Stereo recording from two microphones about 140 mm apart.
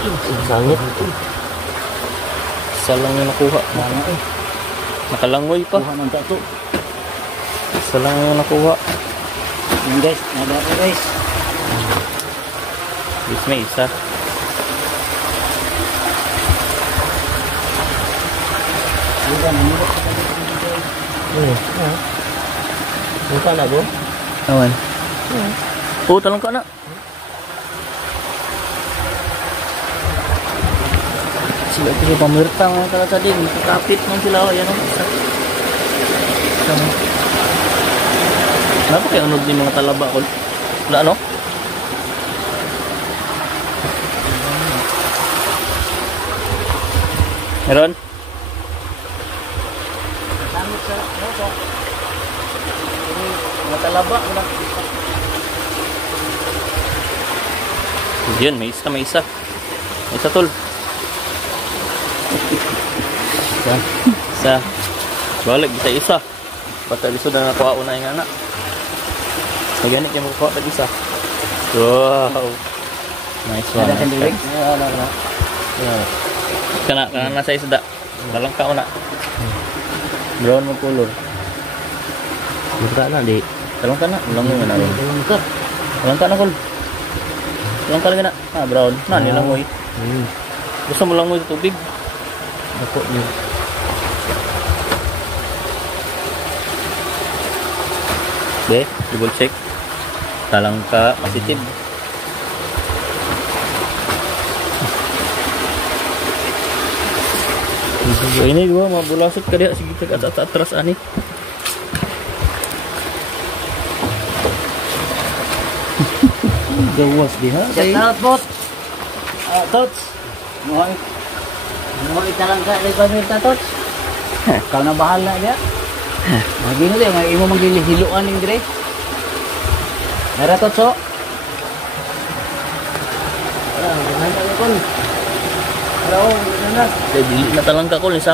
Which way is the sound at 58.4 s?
Centre (ahead or behind).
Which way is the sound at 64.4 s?
Centre (ahead or behind).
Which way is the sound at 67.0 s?
20° left (ahead or behind).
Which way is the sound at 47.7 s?
15° left (ahead or behind).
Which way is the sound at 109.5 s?
75° left (ahead or behind).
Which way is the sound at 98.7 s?
20° left (ahead or behind).